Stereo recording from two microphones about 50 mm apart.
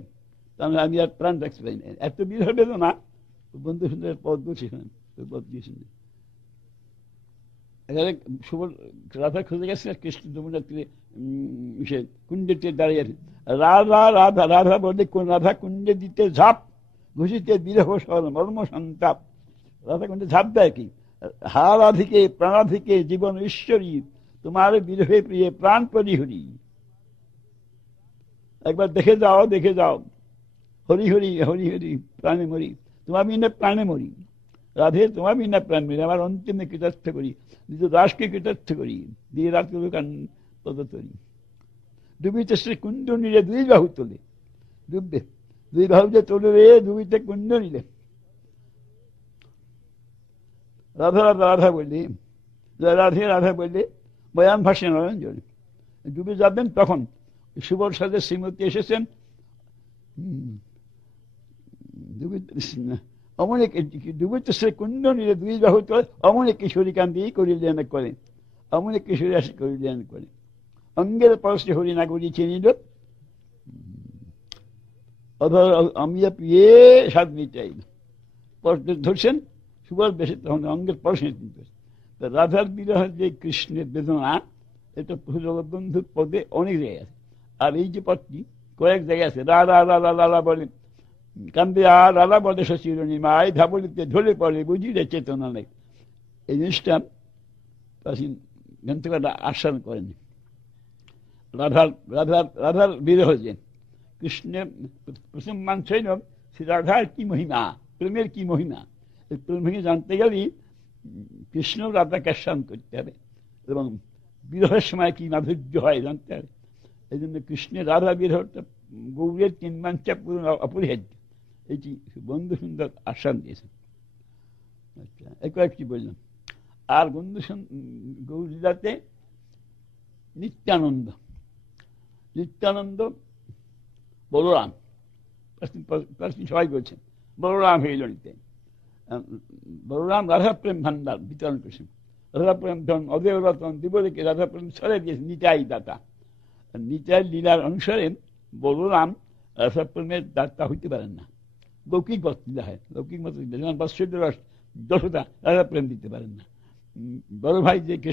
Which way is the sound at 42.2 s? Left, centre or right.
Centre.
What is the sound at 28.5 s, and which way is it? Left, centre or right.
A man's voice, centre.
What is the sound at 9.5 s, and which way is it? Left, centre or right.
A man's voice, centre.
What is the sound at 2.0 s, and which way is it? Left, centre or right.
A man's voice, centre.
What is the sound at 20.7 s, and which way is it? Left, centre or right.
A man's voice, centre.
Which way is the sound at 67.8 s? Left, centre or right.
Centre.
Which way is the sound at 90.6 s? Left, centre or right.
Centre.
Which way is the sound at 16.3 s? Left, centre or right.
Centre.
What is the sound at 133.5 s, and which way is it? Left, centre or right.
Heart sounds, centre.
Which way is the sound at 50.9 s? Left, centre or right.
Centre.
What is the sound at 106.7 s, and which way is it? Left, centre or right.
A man's voice, centre.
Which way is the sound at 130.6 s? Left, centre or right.
Centre.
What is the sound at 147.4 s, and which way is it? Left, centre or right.
A man's voice, centre.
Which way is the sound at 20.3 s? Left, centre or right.
Centre.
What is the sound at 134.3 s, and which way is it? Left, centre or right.
A man's voice, centre.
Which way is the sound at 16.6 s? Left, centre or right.
Centre.